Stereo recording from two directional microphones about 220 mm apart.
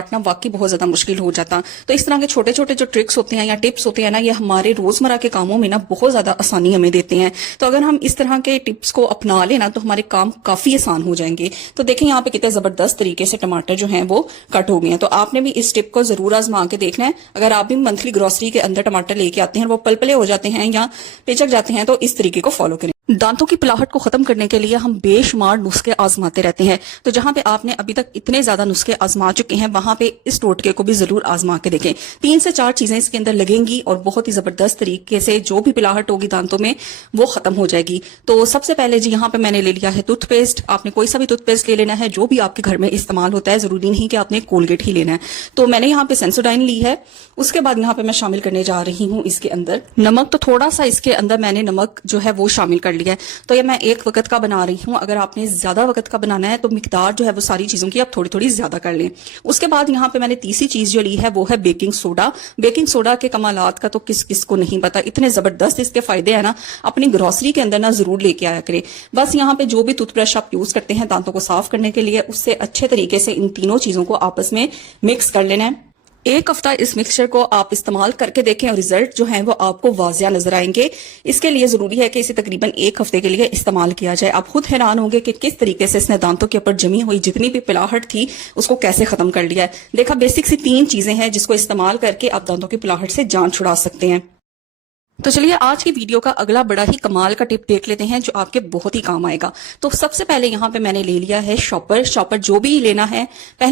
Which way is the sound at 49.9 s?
45° right (ahead or behind).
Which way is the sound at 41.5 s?
35° right (ahead or behind).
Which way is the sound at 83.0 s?
30° right (ahead or behind).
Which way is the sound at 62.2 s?
35° right (ahead or behind).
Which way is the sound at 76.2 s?
45° right (ahead or behind).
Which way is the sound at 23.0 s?
45° right (ahead or behind).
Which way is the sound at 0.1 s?
35° right (ahead or behind).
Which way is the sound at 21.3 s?
30° right (ahead or behind).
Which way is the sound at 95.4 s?
50° right (ahead or behind).